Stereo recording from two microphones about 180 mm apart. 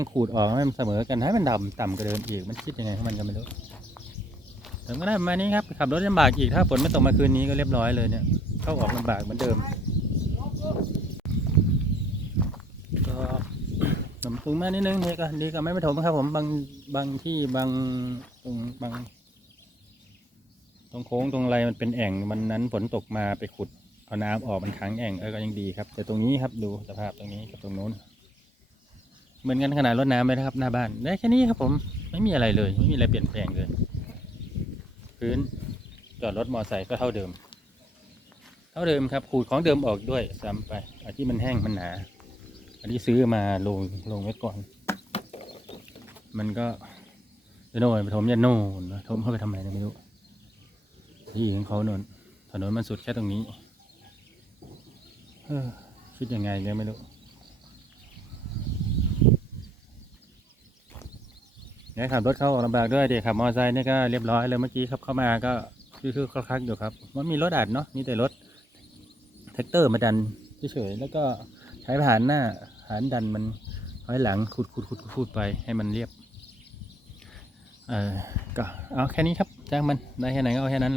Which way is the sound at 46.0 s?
10° right (ahead or behind).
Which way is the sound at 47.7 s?
5° right (ahead or behind).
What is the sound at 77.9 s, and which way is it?
Speech, 5° right (ahead or behind).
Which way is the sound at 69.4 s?
10° right (ahead or behind).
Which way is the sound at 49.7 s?
25° right (ahead or behind).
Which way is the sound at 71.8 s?
15° right (ahead or behind).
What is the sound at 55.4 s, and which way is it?
Speech, 15° right (ahead or behind).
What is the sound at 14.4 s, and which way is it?
Speech, 10° right (ahead or behind).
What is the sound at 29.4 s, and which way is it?
Speech, centre (ahead or behind).